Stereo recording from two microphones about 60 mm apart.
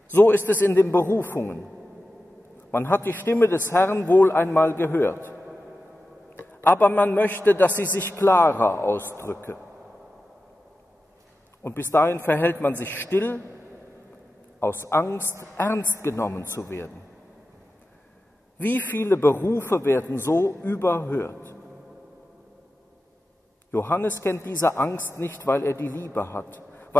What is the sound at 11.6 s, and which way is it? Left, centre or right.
A man's voice, left.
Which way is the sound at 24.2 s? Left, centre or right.
Left.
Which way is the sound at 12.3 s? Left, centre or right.
Left.